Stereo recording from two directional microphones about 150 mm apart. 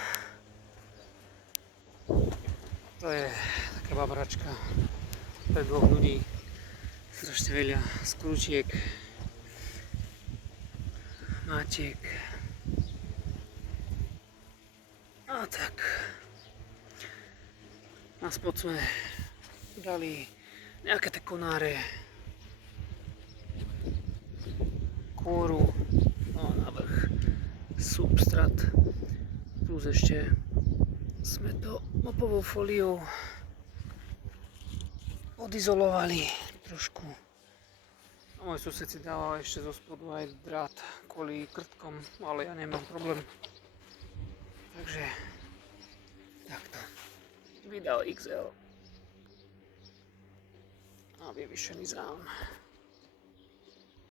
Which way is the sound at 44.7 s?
5° right (ahead or behind).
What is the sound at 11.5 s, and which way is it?
Speech, 5° right (ahead or behind).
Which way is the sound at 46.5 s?
Centre (ahead or behind).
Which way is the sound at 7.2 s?
10° right (ahead or behind).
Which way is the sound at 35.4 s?
Centre (ahead or behind).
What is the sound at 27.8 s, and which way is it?
Speech, 15° right (ahead or behind).